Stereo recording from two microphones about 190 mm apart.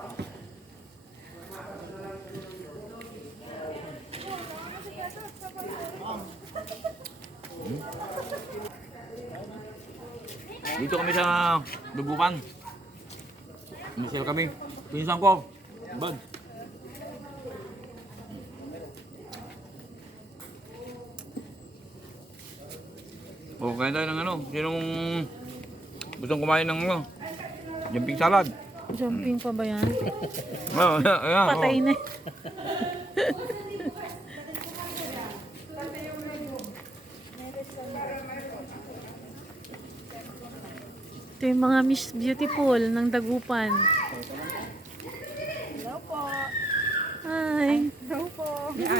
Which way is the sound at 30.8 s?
5° left (ahead or behind).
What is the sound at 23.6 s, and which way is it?
Speech, 5° right (ahead or behind).